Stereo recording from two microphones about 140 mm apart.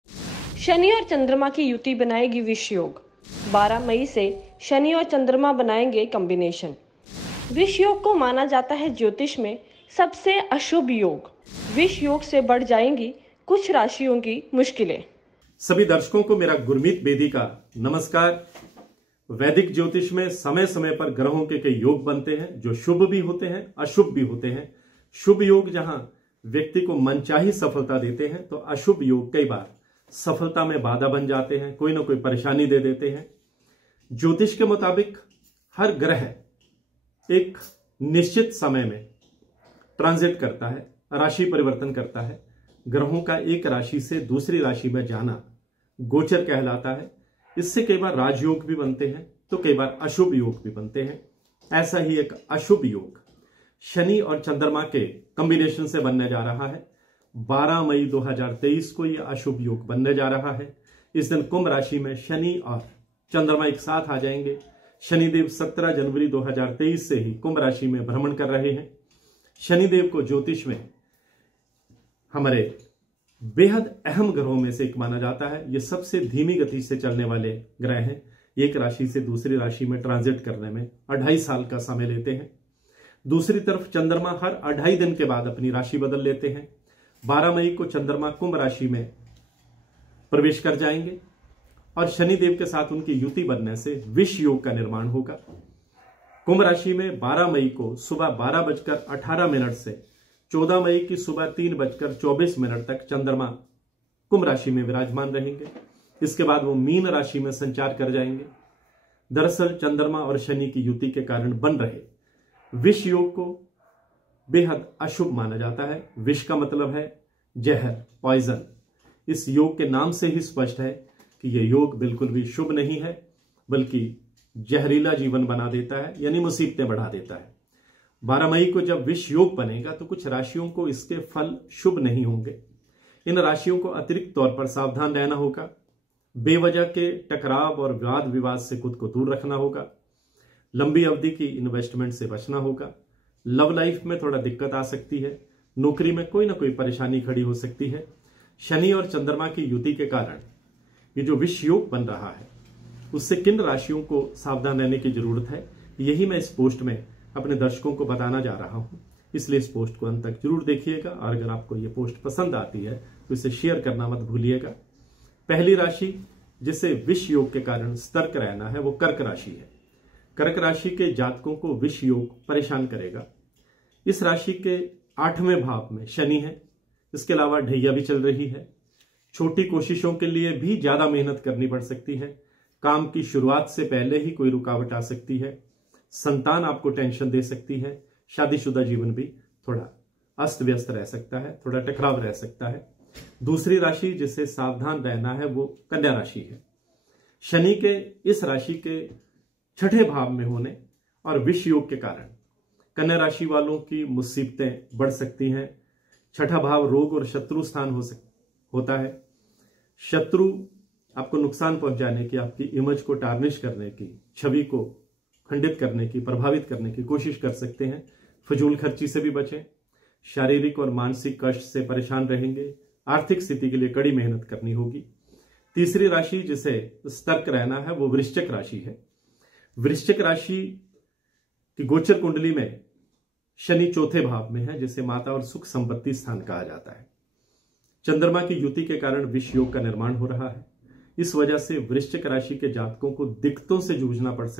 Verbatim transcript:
शनि और चंद्रमा की युति बनाएगी विष योग। बारह मई से शनि और चंद्रमा बनाएंगे कॉम्बिनेशन। विष योग को माना जाता है ज्योतिष में सबसे अशुभ योग। विष योग से बढ़ जाएंगी कुछ राशियों की मुश्किलें। सभी दर्शकों को मेरा गुरमीत बेदी का नमस्कार। वैदिक ज्योतिष में समय समय पर ग्रहों के कई योग बनते हैं जो शुभ भी होते हैं, अशुभ भी होते हैं। शुभ योग जहां व्यक्ति को मनचाही सफलता देते हैं, तो अशुभ योग कई बार सफलता में बाधा बन जाते हैं, कोई ना कोई परेशानी दे देते हैं। ज्योतिष के मुताबिक हर ग्रह एक निश्चित समय में ट्रांजिट करता है, राशि परिवर्तन करता है। ग्रहों का एक राशि से दूसरी राशि में जाना गोचर कहलाता है। इससे कई बार राजयोग भी बनते हैं तो कई बार अशुभ योग भी बनते हैं। ऐसा ही एक अशुभ योग शनि और चंद्रमा के कॉम्बिनेशन से बनने जा रहा है। बारह मई दो हज़ार तेईस को यह अशुभ योग बनने जा रहा है। इस दिन कुंभ राशि में शनि और चंद्रमा एक साथ आ जाएंगे। शनिदेव सत्रह जनवरी दो हज़ार तेईस से ही कुंभ राशि में भ्रमण कर रहे हैं। शनिदेव को ज्योतिष में हमारे बेहद अहम ग्रहों में से एक माना जाता है। ये सबसे धीमी गति से चलने वाले ग्रह हैं। एक राशि से दूसरी राशि में ट्रांजिट करने में अढ़ाई साल का समय लेते हैं। दूसरी तरफ चंद्रमा हर अढ़ाई दिन के बाद अपनी राशि बदल लेते हैं। बारह मई को चंद्रमा कुंभ राशि में प्रवेश कर जाएंगे और शनिदेव के साथ उनकी युति बनने से विष योग का निर्माण होगा। कुंभ राशि में बारह मई को सुबह बारह बजकर अठारह मिनट से चौदह मई की सुबह तीन बजकर चौबीस मिनट तक चंद्रमा कुंभ राशि में विराजमान रहेंगे। इसके बाद वो मीन राशि में संचार कर जाएंगे। दरअसल चंद्रमा और शनि की युति के कारण बन रहे विष योग को बेहद अशुभ माना जाता है। विष का मतलब है जहर, पॉइजन। इस योग के नाम से ही स्पष्ट है कि यह योग बिल्कुल भी शुभ नहीं है, बल्कि जहरीला जीवन बना देता है, यानी मुसीबतें बढ़ा देता है। बारह मई को जब विष योग बनेगा तो कुछ राशियों को इसके फल शुभ नहीं होंगे। इन राशियों को अतिरिक्त तौर पर सावधान रहना होगा। बेवजह के टकराव और वाद विवाद से खुद को दूर रखना होगा। लंबी अवधि की इन्वेस्टमेंट से बचना होगा। लव लाइफ में थोड़ा दिक्कत आ सकती है। नौकरी में कोई ना कोई परेशानी खड़ी हो सकती है। शनि और चंद्रमा की युति के कारण ये जो विष योग बन रहा है, उससे किन राशियों को सावधान रहने की जरूरत है, यही मैं इस पोस्ट में अपने दर्शकों को बताना जा रहा हूं। इसलिए इस पोस्ट को अंत तक जरूर देखिएगा और अगर आपको ये पोस्ट पसंद आती है तो इसे शेयर करना मत भूलिएगा। पहली राशि जिसे विष योग के कारण सतर्क रहना है वो कर्क राशि है। कर्क राशि के जातकों को विष योग परेशान करेगा। इस राशि के आठवें भाव में शनि है। इसके अलावा ढैया भी चल रही है। छोटी कोशिशों के लिए भी ज्यादा मेहनत करनी पड़ सकती है। काम की शुरुआत से पहले ही कोई रुकावट आ सकती है। संतान आपको टेंशन दे सकती है। शादीशुदा जीवन भी थोड़ा अस्त व्यस्त रह सकता है, थोड़ा टकराव रह सकता है। दूसरी राशि जिसे सावधान रहना है वो कन्या राशि है। शनि के इस राशि के छठे भाव में होने और विष योग के कारण कन्या राशि वालों की मुसीबतें बढ़ सकती हैं। छठा भाव रोग और शत्रु स्थान हो सक, होता है। शत्रु आपको नुकसान पहुंचाने की, आपकी इमेज को टार्निश करने की, छवि को खंडित करने की, प्रभावित करने की कोशिश कर सकते हैं। फजूल खर्ची से भी बचें। शारीरिक और मानसिक कष्ट से परेशान रहेंगे। आर्थिक स्थिति के लिए कड़ी मेहनत करनी होगी। तीसरी राशि जिसे सतर्क रहना है वो वृश्चिक राशि है। वृश्चिक राशि की गोचर कुंडली में शनि चौथे भाव में है, जिसे माता और सुख संपत्ति स्थान कहा जाता है। चंद्रमा की युति के कारण विष योग का निर्माण हो रहा है। इस वजह से वृश्चिक राशि के जातकों को दिक्कतों से जूझना पड़ सकता है।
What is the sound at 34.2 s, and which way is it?
A man's voice, 20° left (ahead or behind).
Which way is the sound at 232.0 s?
20° left (ahead or behind).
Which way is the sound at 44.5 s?
20° left (ahead or behind).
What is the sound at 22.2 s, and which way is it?
A man's voice, 20° left (ahead or behind).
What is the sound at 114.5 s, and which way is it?
Speech, 25° left (ahead or behind).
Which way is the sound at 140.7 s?
20° left (ahead or behind).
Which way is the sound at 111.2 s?
20° left (ahead or behind).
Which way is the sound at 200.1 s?
20° left (ahead or behind).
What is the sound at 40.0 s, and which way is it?
A man's voice, 20° left (ahead or behind).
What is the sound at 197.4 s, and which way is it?
Speech, 25° left (ahead or behind).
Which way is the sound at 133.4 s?
20° left (ahead or behind).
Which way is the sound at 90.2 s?
25° left (ahead or behind).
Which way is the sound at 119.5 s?
20° left (ahead or behind).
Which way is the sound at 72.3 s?
25° left (ahead or behind).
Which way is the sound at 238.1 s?
20° left (ahead or behind).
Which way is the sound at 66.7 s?
20° left (ahead or behind).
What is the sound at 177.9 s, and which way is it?
Speech, 20° left (ahead or behind).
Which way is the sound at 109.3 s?
25° left (ahead or behind).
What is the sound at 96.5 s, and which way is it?
A man's voice, 25° left (ahead or behind).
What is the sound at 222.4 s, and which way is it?
Speech, 20° left (ahead or behind).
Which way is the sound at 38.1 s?
25° left (ahead or behind).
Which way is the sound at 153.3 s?
20° left (ahead or behind).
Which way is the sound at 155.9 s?
20° left (ahead or behind).